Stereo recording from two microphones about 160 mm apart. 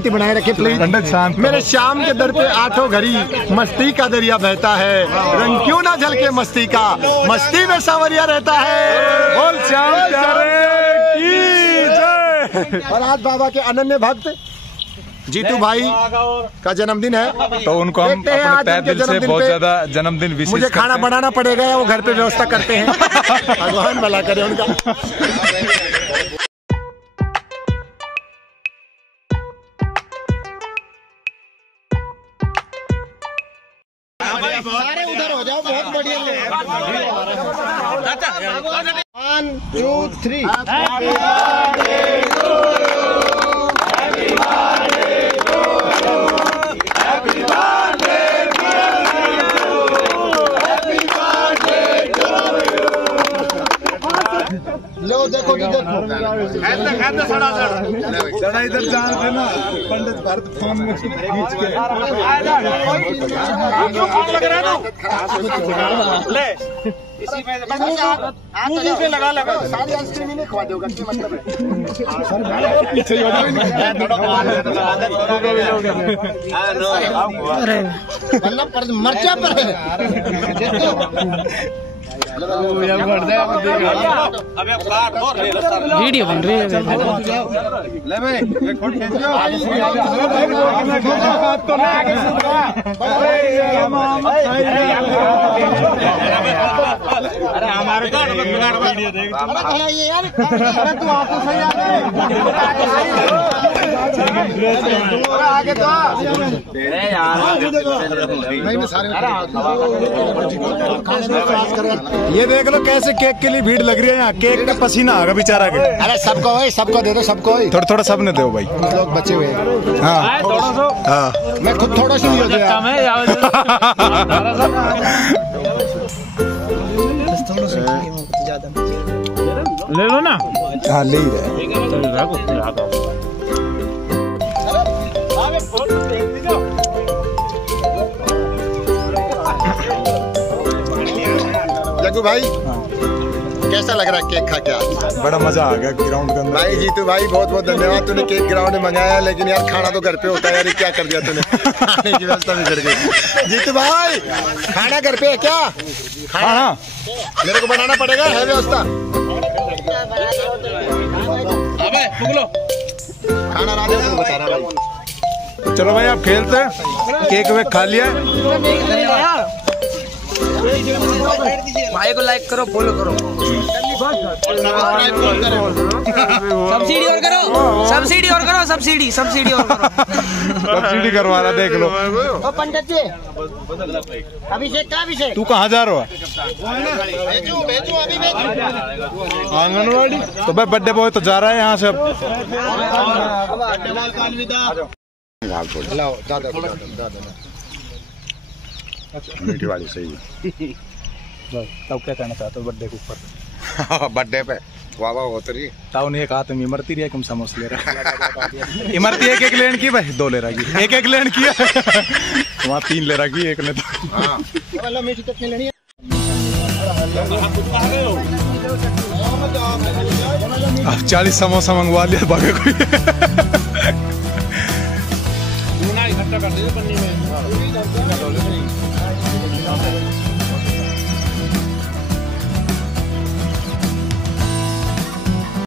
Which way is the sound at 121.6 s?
90° right.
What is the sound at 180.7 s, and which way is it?
Speech, centre (ahead or behind).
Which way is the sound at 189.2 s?
50° right (ahead or behind).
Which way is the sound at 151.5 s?
15° left (ahead or behind).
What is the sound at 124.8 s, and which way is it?
Speech, 20° right (ahead or behind).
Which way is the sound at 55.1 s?
50° left (ahead or behind).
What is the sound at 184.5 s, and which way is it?
Speech, 10° left (ahead or behind).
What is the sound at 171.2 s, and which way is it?
Speech, 25° right (ahead or behind).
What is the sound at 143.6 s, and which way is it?
Speech, centre (ahead or behind).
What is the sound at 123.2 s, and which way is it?
Speech, 10° right (ahead or behind).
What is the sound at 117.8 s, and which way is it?
Speech, centre (ahead or behind).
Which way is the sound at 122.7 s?
5° left (ahead or behind).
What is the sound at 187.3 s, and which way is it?
Speech, 75° right (ahead or behind).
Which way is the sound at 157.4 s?
Centre (ahead or behind).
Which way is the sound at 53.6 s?
5° right (ahead or behind).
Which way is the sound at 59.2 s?
40° left (ahead or behind).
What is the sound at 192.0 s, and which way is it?
Speech, 30° left (ahead or behind).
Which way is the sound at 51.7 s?
5° right (ahead or behind).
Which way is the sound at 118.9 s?
70° right (ahead or behind).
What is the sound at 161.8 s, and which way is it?
Music, 75° right (ahead or behind).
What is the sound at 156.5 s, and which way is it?
Speech, 10° left (ahead or behind).